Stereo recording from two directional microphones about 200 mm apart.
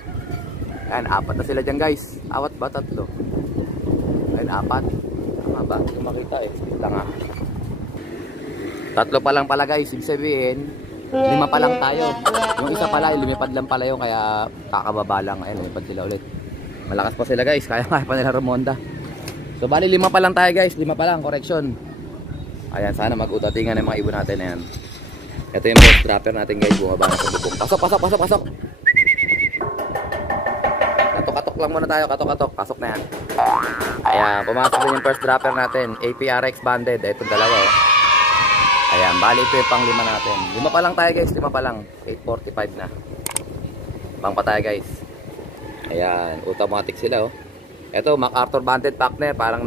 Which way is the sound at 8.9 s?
5° left (ahead or behind).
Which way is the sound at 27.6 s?
30° right (ahead or behind).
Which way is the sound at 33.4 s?
Centre (ahead or behind).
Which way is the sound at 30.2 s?
50° right (ahead or behind).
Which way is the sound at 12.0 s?
Centre (ahead or behind).